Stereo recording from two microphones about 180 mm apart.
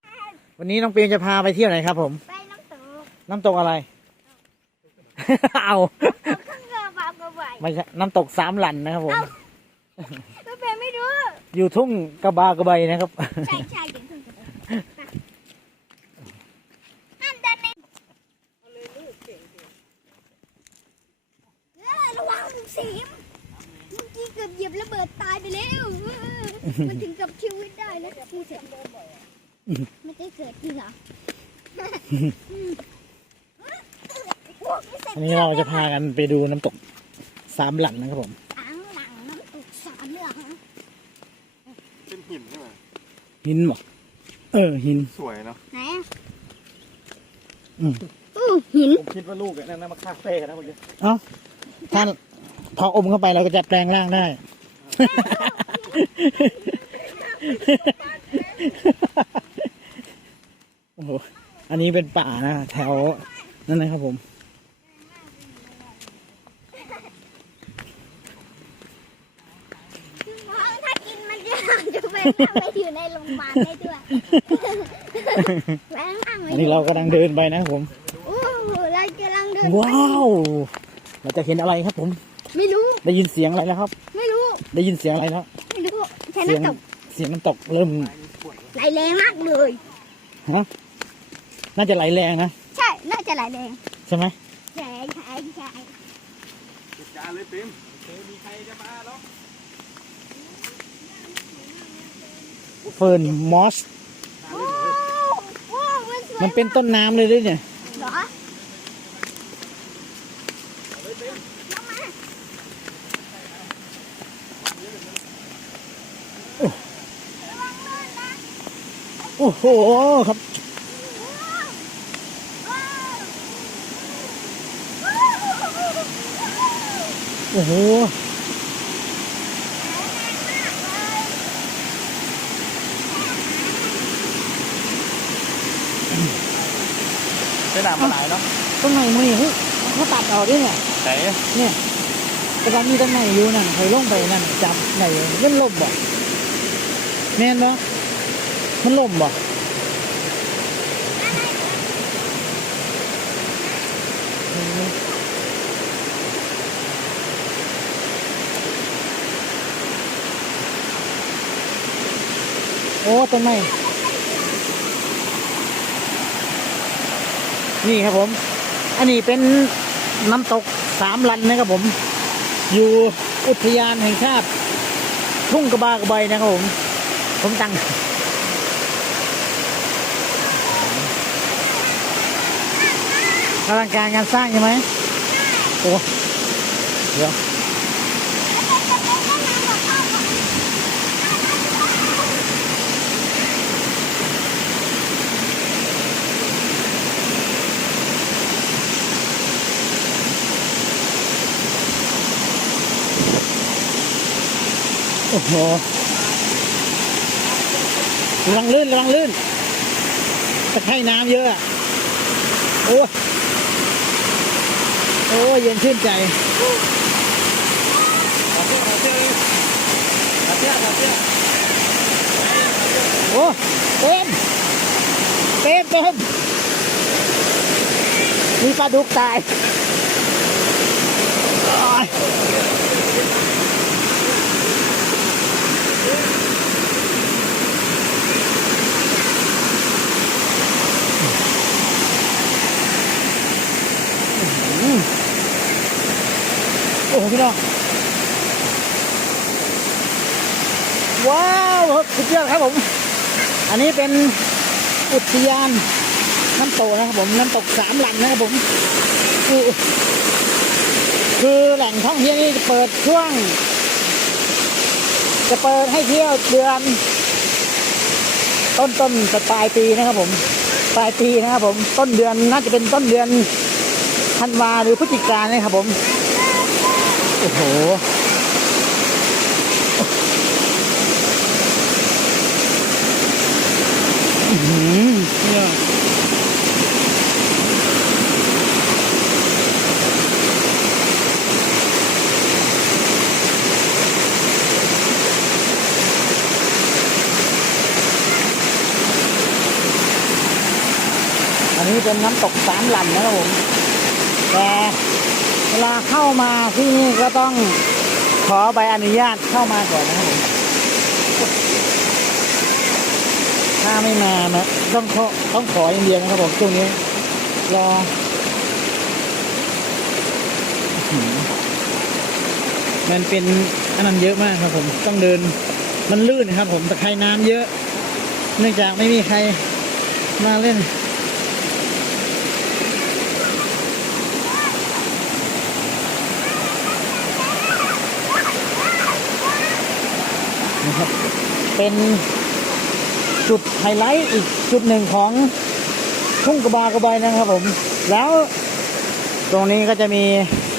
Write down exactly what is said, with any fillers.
วันนี้น้องปีนจะพาไปเที่ยวไหนครับผมไปน้ำตกน้ำตกอะไรเอาไม่ใช่น้ำตกสามหลั่นนะครับผมก็เป็นไม่รู้อยู่ทุ่งกระบากระใบนะครับใช่ใช่อยู่ทุ่งกระบานั่นดันนี่ระวังสิเมื่อกี้เกือบเหยียบระเบิดตายไปแล้วมันถึงกับชีวิตได้นะพูดเสร็จไม่ได้เกิดจริงเหรออันนี้เราจะพากันไปดูน้ำตกสามหลั่นนะครับผมสามหลั่นน้ำตกสามหลั่นเป็นหินใช่ไหมหินหรอเออหินสวยเนาะไหนอืมหินผมคิดว่าลูกนั่นมาคาเฟ่นะเมื่อกี้เอ้าถ้าพออมเข้าไปเราก็จะแปลงร่างได้โอ้โหอันนี้เป็นป่านะแถวนั่นนะครับผมถ้ากินมันจะจะไปไปอยู่ในโรงพยาบาลได้ด้วยอันนี้เรากำลังเดินไปนะครับผมโอ้เรากำลังเดินว้าวเราจะเห็นอะไรครับผมไม่รู้ได้ยินเสียงอะไรแล้วครับไม่รู้ได้ยินเสียงอะไรแล้วไม่รู้เสียงน้ำตกเสียงน้ำตกเริ่มไหลแรงมากเลยฮะน่าจะไหลแรงนะใช่น่าจะไหลแรงใช่ไหมใช่ใช่ใช่จัดการเลยปิ๊มมีใครจะมาหรอเฟิร์นมอสมันเป็นต้นน้ำเลยด้วยเนี่ยเหรอโอ้โหครับโอ้โหเป็นหนามปลายเนาะต้นไม้มือเฮ้ยเขาตัดออกด้วยเนี่ยไหนเนี่ยแต่ตอนนี้ต้นไม้อยู่นั่นใครลงไปนั่นจับไหนมันล่มบ่แม่นเนาะมันล่มบ่โอ้ต้นไม้นี่ครับผมอันนี้เป็นน้ำตกสามหลั่นนะครับผมอยู่อุทยานแห่งชาติทุ่งกระบากระใบนะครับผม ผมตั้งอลังการงานสร้างใช่ไหมโอ้เดี๋ยวโอ้โหระวังลื่นระวังลื่นตะไคร่น้ำเยอะโอ้โอ้เย็นชื่นใจโอ้เต็มเต็มเต็มมีปลาดุกตายโอ้โหพี่น้องว้าวสุดยอดครับผมอันนี้เป็นอุทยานน้ำตกนะครับผมน้ำตกสามลำนะครับผมคือคือแหล่งท่องเที่ยวนี้จะเปิดช่วงจะเปิดให้เที่ยวเดือนต้นต้นปลายปีนะครับผมปลายปีนะครับผมต้นเดือนน่าจะเป็นต้นเดือนธันวาหรือพฤศจิกายนนะครับผมโอ้โหอืมเนี่ยอันนี้เป็นน้ำตกสามลำนะครับผมแต่เวลาเข้ามาที่นี่ก็ต้องขอใบอนุญาตเข้ามาก่อนนะครับผมถ้าไม่มานะต้องขอต้องขออย่างเดียวนะครับผมช่วงนี้รอมันเป็นอันนั้นเยอะมากครับผมต้องเดินมันลื่นนะครับผมตะไคร่น้ำเยอะเนื่องจากไม่มีใครมาเล่นนะครับเป็นจุดไฮไลท์อีกจุดหนึ่งของทุ่งกระบากระบายนะครับผมแล้วตรงนี้ก็จะมี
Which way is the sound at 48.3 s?
55° left (ahead or behind).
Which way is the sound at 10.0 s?
5° right (ahead or behind).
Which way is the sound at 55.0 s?
40° right (ahead or behind).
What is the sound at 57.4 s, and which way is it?
A man's voice, 35° right (ahead or behind).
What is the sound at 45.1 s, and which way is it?
Speech, centre (ahead or behind).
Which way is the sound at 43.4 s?
50° right (ahead or behind).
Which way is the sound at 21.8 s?
50° left (ahead or behind).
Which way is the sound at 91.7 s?
35° right (ahead or behind).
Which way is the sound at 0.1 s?
5° right (ahead or behind).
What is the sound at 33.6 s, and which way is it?
Horse, 35° left (ahead or behind).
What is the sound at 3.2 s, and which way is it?
Speech, 20° right (ahead or behind).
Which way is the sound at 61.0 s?
40° right (ahead or behind).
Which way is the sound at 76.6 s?
35° right (ahead or behind).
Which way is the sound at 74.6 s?
30° left (ahead or behind).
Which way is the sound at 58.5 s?
40° right (ahead or behind).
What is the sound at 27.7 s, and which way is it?
Speech, 65° left (ahead or behind).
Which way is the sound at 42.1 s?
30° left (ahead or behind).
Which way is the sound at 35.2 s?
30° right (ahead or behind).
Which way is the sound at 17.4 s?
5° right (ahead or behind).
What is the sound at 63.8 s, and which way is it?
Speech, 50° right (ahead or behind).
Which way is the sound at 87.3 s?
35° right (ahead or behind).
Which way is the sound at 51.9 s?
45° right (ahead or behind).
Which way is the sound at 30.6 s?
55° left (ahead or behind).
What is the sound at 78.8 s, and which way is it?
Children playing, 60° left (ahead or behind).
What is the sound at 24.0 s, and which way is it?
Speech, 45° left (ahead or behind).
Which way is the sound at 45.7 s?
25° left (ahead or behind).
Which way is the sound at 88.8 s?
60° left (ahead or behind).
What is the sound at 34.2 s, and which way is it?
Dog, 20° left (ahead or behind).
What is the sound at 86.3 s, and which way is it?
Speech, 50° left (ahead or behind).